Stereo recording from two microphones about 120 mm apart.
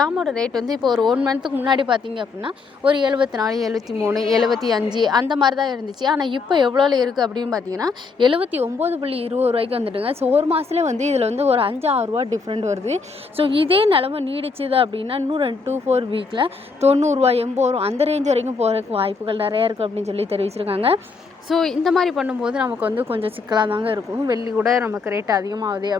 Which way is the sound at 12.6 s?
65° right (ahead or behind).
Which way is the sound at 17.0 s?
65° right (ahead or behind).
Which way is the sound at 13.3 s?
50° right (ahead or behind).